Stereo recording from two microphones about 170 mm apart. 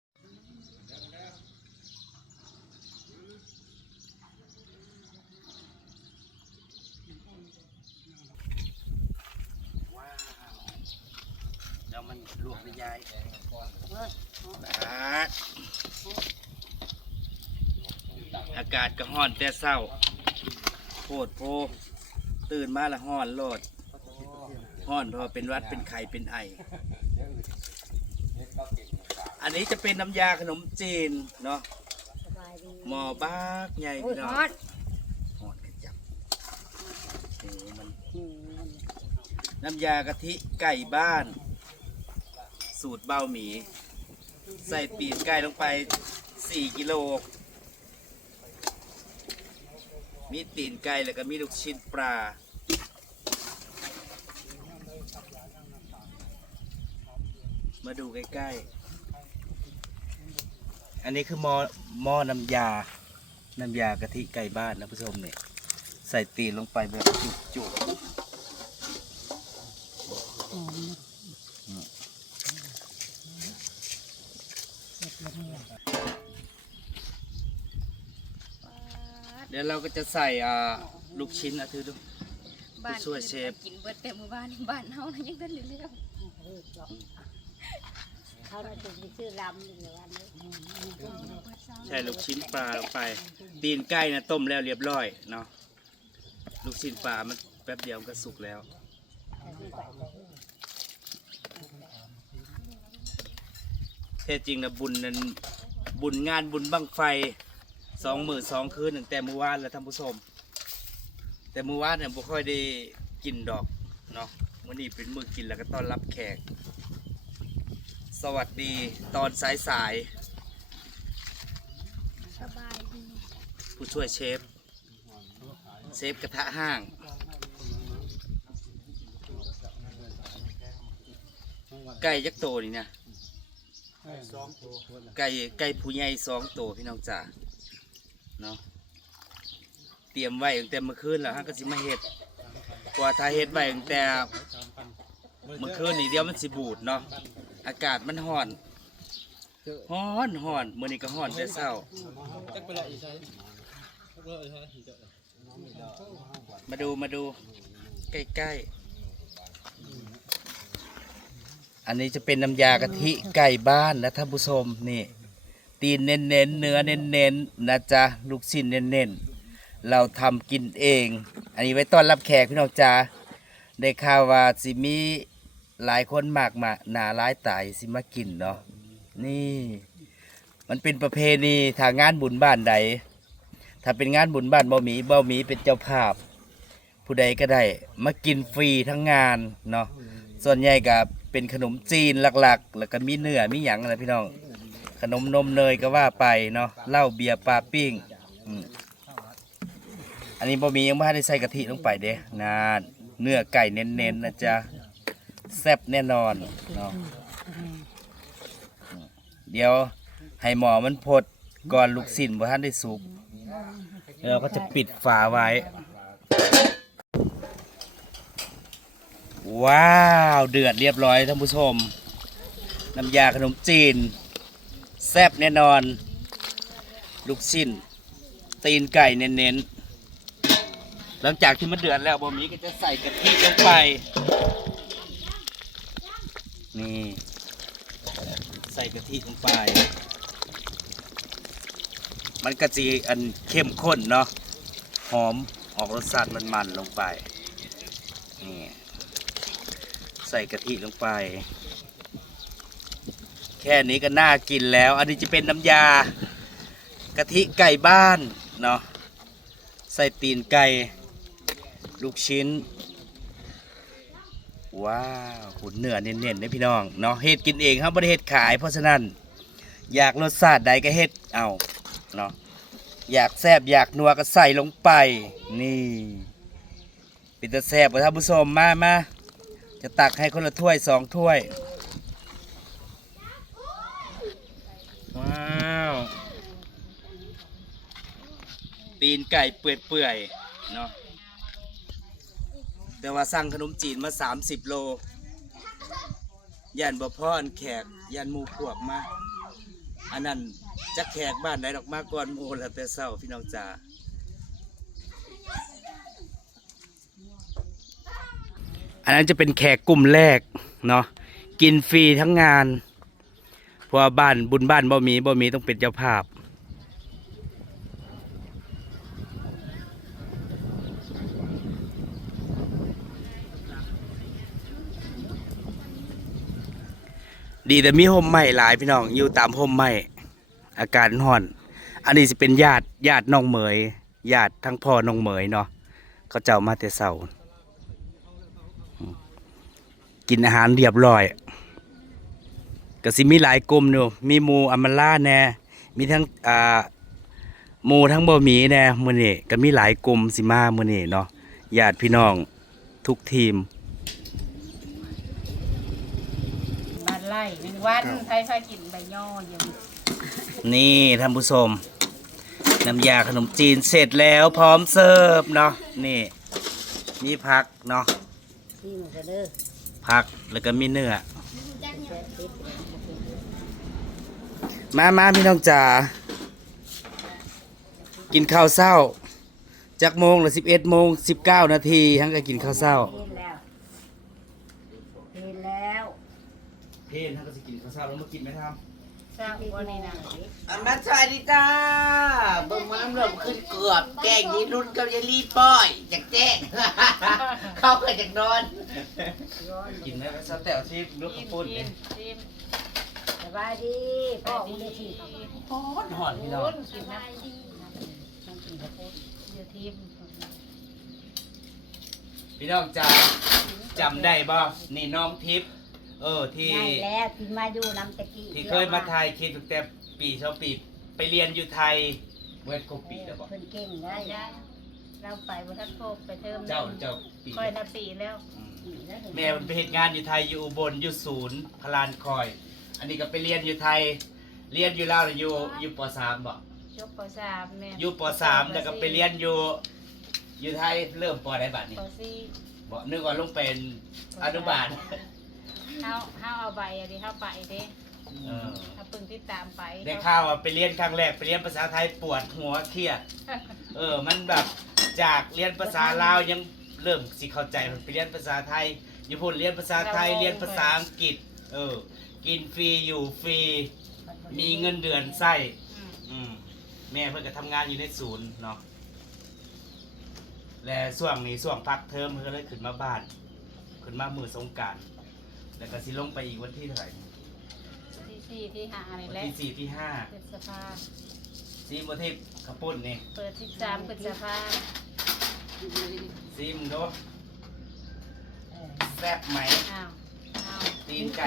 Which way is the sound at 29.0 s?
10° right (ahead or behind).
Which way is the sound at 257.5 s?
5° left (ahead or behind).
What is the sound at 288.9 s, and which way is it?
A man's voice, centre (ahead or behind).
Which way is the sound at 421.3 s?
15° left (ahead or behind).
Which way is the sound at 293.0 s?
10° right (ahead or behind).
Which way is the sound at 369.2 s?
50° right (ahead or behind).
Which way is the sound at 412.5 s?
10° left (ahead or behind).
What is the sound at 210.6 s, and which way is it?
Speech, centre (ahead or behind).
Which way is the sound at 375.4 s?
20° right (ahead or behind).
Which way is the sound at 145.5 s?
Centre (ahead or behind).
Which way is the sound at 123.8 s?
5° right (ahead or behind).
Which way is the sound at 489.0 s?
5° left (ahead or behind).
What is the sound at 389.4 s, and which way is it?
A woman's voice, centre (ahead or behind).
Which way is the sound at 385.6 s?
20° right (ahead or behind).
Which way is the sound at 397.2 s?
5° right (ahead or behind).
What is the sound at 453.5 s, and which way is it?
Speech, 10° right (ahead or behind).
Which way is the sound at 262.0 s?
Centre (ahead or behind).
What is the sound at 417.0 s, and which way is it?
Cutlery, 15° right (ahead or behind).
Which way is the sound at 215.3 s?
Centre (ahead or behind).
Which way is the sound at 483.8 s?
Centre (ahead or behind).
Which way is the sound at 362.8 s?
10° right (ahead or behind).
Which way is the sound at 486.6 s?
10° left (ahead or behind).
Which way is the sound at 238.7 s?
40° left (ahead or behind).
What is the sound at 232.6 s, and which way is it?
Speech, 40° right (ahead or behind).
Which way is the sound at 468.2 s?
20° left (ahead or behind).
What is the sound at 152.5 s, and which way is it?
Speech, 35° right (ahead or behind).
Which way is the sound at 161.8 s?
5° right (ahead or behind).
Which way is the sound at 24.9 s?
10° right (ahead or behind).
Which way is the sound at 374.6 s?
20° right (ahead or behind).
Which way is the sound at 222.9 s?
5° left (ahead or behind).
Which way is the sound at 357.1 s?
Centre (ahead or behind).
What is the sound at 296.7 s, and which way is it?
Speech, 5° right (ahead or behind).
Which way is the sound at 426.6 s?
10° left (ahead or behind).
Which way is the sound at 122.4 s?
10° right (ahead or behind).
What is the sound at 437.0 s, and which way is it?
A woman's voice, 10° right (ahead or behind).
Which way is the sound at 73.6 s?
60° right (ahead or behind).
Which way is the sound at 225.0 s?
5° right (ahead or behind).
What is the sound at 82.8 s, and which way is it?
Speech, 5° right (ahead or behind).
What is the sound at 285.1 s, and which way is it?
Livestock, 5° right (ahead or behind).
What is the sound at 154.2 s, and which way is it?
Speech, 30° right (ahead or behind).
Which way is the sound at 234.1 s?
40° left (ahead or behind).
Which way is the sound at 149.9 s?
Centre (ahead or behind).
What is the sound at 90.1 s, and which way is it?
Speech, 25° right (ahead or behind).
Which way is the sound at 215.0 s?
20° left (ahead or behind).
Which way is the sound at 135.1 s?
Centre (ahead or behind).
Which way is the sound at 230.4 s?
50° left (ahead or behind).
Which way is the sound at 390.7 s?
15° right (ahead or behind).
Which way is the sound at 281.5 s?
25° right (ahead or behind).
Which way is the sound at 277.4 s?
10° right (ahead or behind).